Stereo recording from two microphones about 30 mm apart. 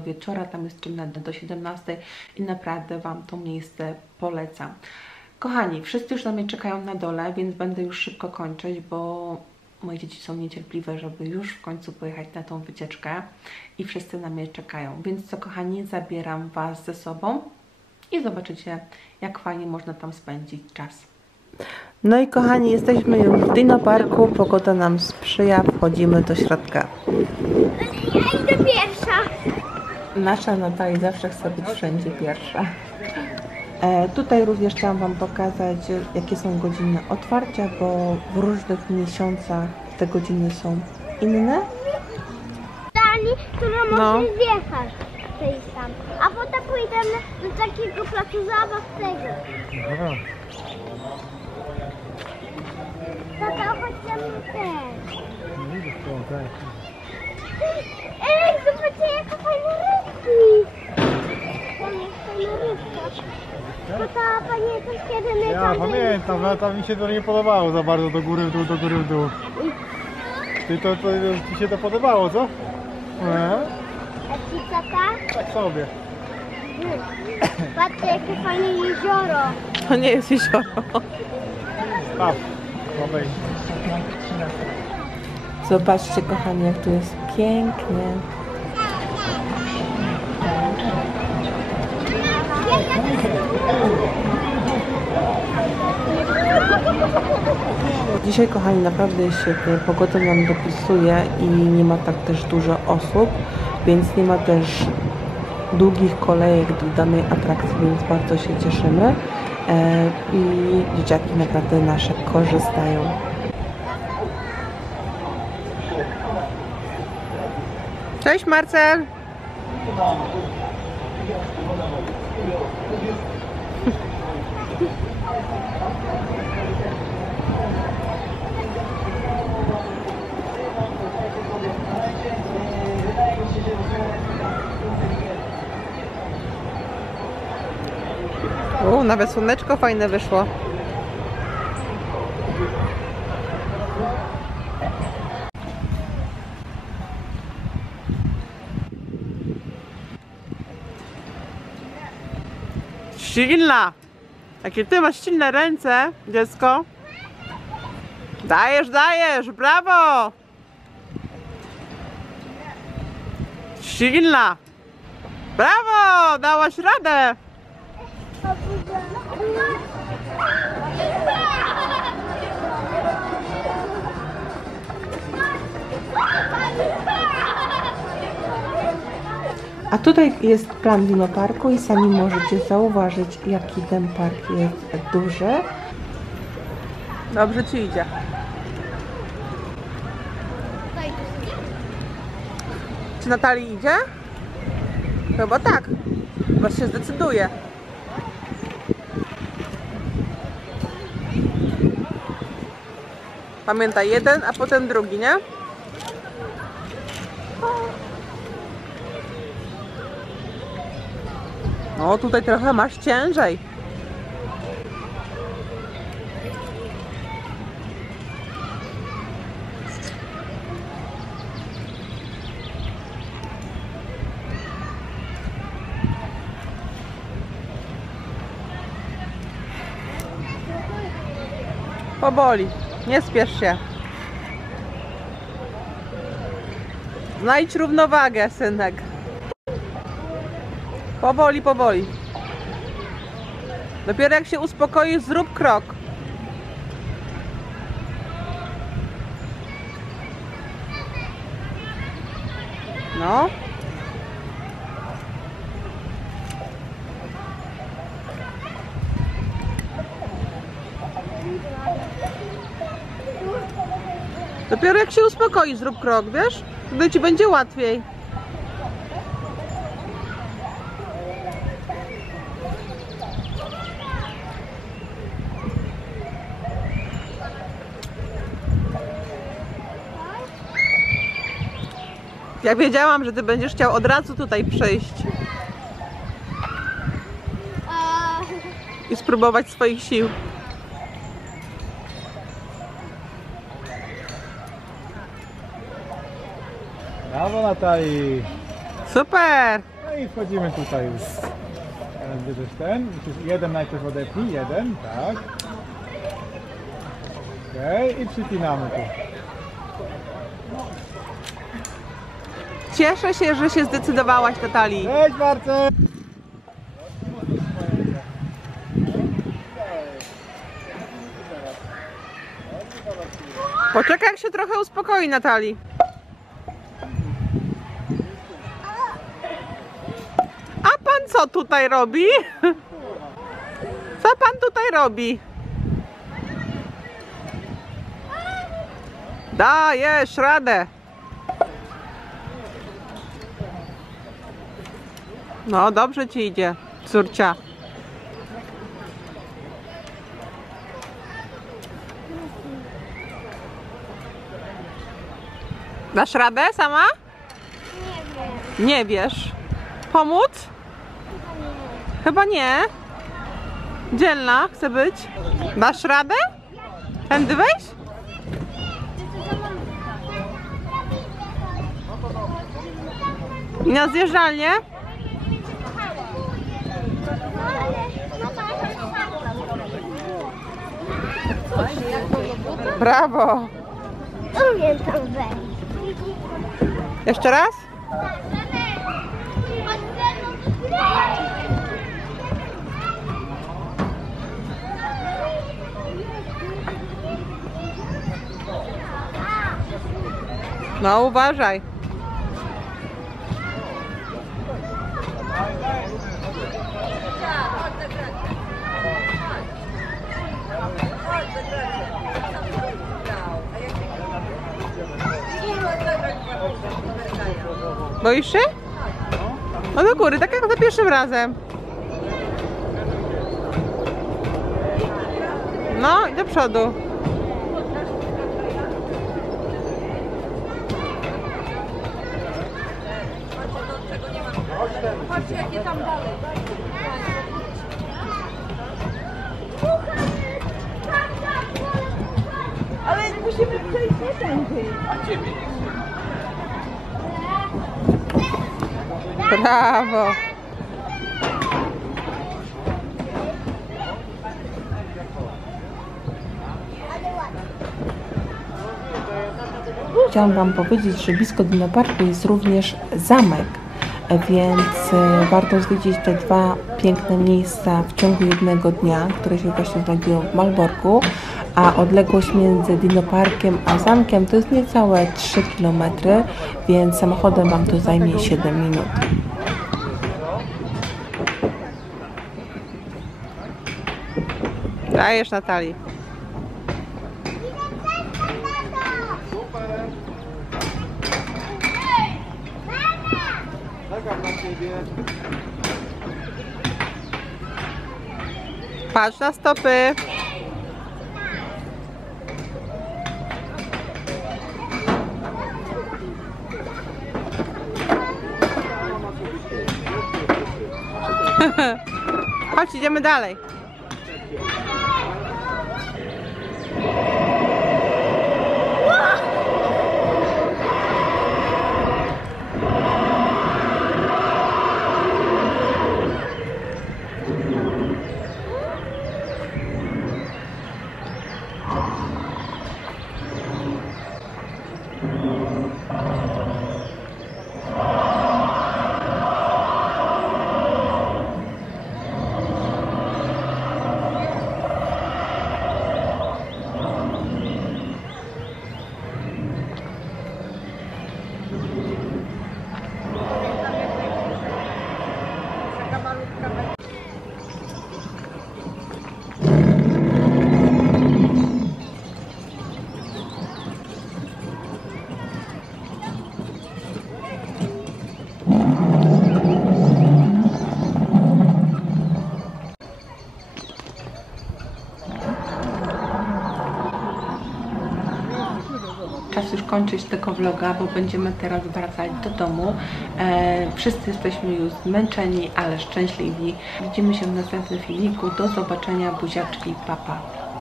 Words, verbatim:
wieczora, tam jest czynne do siedemnastej i naprawdę Wam to miejsce polecam. Kochani, wszyscy już na mnie czekają na dole, więc będę już szybko kończyć, bo moje dzieci są niecierpliwe, żeby już w końcu pojechać na tą wycieczkę i wszyscy na mnie czekają. Więc co, kochani, zabieram Was ze sobą i zobaczycie, jak fajnie można tam spędzić czas. No i kochani, jesteśmy już w Dinoparku, pogoda nam sprzyja, wchodzimy do środka. Ja idę pierwsza. Nasza Natalii zawsze chce być wszędzie pierwsza. E, tutaj również chciałam Wam pokazać, jakie są godziny otwarcia, bo w różnych miesiącach te godziny są inne. Dani, która może no. zjechać tam, a potem pójdziemy do takiego placu zabaw tego. Aha. Tata, chodźmy też. Ej, zobaczcie, jaka fajna rybki. Tam jest fajna rybka. Tata, pamiętasz, kiedy my Ja pamiętam, ale tam mi się to nie podobało za bardzo, do góry w dół, do góry w dół. Ty to, to, Ci się to podobało, co? Nie? A Ci tata? Tak sobie. Patrzcie, jakie fajne jezioro. To nie jest jezioro. Patrz, obejrzyj. Zobaczcie, kochani, jak tu jest pięknie. Dzisiaj, kochani, naprawdę jest świetnie. Pogoda nam dopisuje i nie ma tak też dużo osób, więc nie ma też długich kolejek do danej atrakcji, więc bardzo się cieszymy i dzieciaki naprawdę nasze korzystają. Cześć, Marcel! O, nawet słoneczko fajne wyszło. Silna! Jakie ty masz silne ręce, dziecko? Dajesz, dajesz! Brawo! Silna! Brawo! Dałaś radę! A tutaj jest plan Dinoparku i sami możecie zauważyć, jaki ten park jest duży. Dobrze Ci idzie. Czy Natalii idzie? Chyba tak. Chyba się zdecyduje. Pamiętaj, jeden, a potem drugi, nie? No tutaj trochę masz ciężej. Powoli, nie spiesz się. Znajdź równowagę, synek. Powoli, powoli. Dopiero jak się uspokoisz, zrób krok. No. Dopiero jak się uspokoisz, zrób krok, wiesz? Wtedy Ci będzie łatwiej. Ja wiedziałam, że Ty będziesz chciał od razu tutaj przyjść i spróbować swoich sił. Brawo Natalii! Super! No i wchodzimy tutaj już. Teraz bierzesz ten. Jeden najpierw odepnij, jeden, tak. Okej, okay, i przypinamy tu. Cieszę się, że się zdecydowałaś, Natalii. Cześć Marcel! Poczekaj, jak się trochę uspokoi, Natalii. A pan co tutaj robi? Co pan tutaj robi? Dajesz radę. No, dobrze ci idzie, córcia. Dasz radę sama? Nie wiem. Nie wiesz. Pomóc? Chyba nie. Dzielna chce być. Dasz radę? Tędy wejść? I na zjeżdżalnię? Brawo! Umiem tam wejść. Jeszcze raz? No uważaj. Boisz się? No do góry, tak jak za pierwszym razem. No i do przodu. Patrzcie, jakie tam dalej. Ale musimy przejść nie tędy. A ciebie nie. Brawo! Chciałam wam powiedzieć, że blisko Duna Parku jest również zamek, więc warto zwiedzić te dwa piękne miejsca w ciągu jednego dnia, które się właśnie znajdują w Malborku, a odległość między Dinoparkiem a zamkiem to jest niecałe trzy kilometry, więc samochodem wam to zajmie siedem minut. Dajesz, Natalii. Patrz na stopy. Chodź, idziemy dalej. Czas już kończyć tego vloga, bo będziemy teraz wracać do domu. E, wszyscy jesteśmy już zmęczeni, ale szczęśliwi. Widzimy się w następnym filmiku. Do zobaczenia, buziaczki, pa pa.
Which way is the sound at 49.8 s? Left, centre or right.
Centre.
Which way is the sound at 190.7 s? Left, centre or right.
Centre.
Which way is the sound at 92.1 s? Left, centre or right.
Right.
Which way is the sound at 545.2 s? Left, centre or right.
Centre.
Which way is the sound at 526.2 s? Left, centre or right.
Centre.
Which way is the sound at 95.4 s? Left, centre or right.
Centre.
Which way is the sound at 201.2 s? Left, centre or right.
Centre.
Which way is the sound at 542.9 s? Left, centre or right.
Centre.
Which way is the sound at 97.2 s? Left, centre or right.
Left.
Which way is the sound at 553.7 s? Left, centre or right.
Centre.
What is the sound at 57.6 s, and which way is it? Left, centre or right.
Speech, left.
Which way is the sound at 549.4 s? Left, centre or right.
Right.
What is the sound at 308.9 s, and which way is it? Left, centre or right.
Speech, right.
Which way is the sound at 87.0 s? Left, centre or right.
Centre.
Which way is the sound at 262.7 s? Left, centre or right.
Centre.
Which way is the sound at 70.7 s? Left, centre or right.
Left.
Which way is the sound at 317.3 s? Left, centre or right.
Centre.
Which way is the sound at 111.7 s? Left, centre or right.
Centre.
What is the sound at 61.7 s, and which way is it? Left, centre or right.
Speech, centre.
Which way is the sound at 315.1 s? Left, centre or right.
Right.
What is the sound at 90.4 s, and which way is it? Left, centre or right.
Music, right.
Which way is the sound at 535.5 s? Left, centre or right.
Right.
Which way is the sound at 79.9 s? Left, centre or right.
Centre.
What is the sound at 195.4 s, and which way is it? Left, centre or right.
Speech, centre.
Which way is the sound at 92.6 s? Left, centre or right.
Right.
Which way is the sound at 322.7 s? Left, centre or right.
Right.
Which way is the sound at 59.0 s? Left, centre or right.
Left.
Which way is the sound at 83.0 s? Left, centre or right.
Left.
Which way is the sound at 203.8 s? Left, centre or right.
Centre.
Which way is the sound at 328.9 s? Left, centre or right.
Right.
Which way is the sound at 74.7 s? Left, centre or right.
Left.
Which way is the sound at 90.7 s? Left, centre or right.
Centre.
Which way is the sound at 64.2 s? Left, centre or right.
Left.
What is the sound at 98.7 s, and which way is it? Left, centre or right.
Speech, right.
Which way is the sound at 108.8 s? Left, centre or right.
Centre.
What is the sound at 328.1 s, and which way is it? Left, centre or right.
Basketball bounce, right.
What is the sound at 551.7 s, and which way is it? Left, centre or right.
Vehicle, right.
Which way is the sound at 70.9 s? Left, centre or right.
Left.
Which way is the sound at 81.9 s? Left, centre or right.
Left.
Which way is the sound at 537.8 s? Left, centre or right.
Centre.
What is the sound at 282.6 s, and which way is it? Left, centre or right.
Speech, centre.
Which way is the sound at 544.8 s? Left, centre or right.
Centre.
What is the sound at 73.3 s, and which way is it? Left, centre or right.
Speech, left.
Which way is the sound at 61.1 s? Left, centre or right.
Left.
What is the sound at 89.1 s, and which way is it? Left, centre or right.
Vehicle, right.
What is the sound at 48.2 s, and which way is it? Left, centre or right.
A man's voice, left.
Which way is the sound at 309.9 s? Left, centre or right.
Centre.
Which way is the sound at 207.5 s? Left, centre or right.
Centre.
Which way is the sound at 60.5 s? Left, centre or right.
Left.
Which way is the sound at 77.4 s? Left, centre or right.
Left.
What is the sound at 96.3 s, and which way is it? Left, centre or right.
Hubbub, left.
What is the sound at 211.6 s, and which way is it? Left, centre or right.
Speech, centre.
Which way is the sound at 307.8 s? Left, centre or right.
Right.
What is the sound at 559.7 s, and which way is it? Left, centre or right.
Roaring cats, centre.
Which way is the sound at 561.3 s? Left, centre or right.
Centre.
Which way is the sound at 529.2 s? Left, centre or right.
Left.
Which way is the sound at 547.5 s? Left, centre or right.
Centre.